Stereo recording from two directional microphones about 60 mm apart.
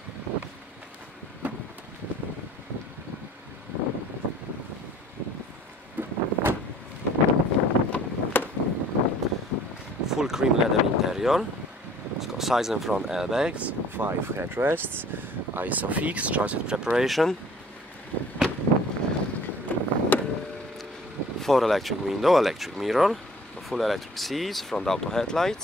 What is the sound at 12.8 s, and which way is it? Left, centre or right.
Speech, centre.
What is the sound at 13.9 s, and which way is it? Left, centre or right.
Speech, right.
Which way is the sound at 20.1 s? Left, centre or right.
Left.